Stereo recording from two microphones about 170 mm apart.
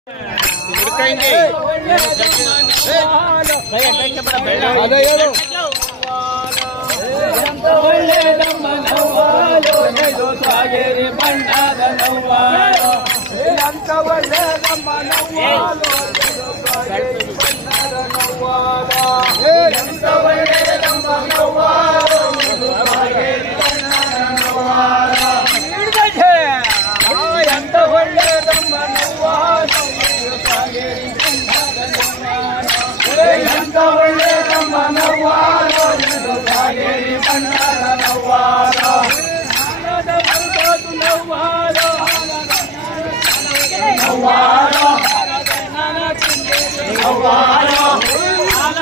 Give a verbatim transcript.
Wow.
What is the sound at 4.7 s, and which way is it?
Speech, 35° left (ahead or behind).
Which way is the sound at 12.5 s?
55° right (ahead or behind).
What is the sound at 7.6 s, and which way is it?
Music, 55° right (ahead or behind).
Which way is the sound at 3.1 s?
55° right (ahead or behind).